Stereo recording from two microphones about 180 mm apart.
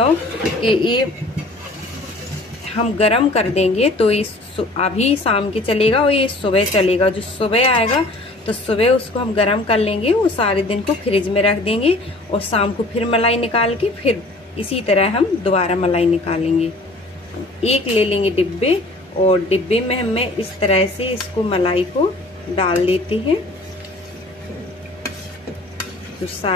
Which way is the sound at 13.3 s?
30° left (ahead or behind).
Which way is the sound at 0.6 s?
25° left (ahead or behind).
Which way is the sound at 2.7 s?
35° left (ahead or behind).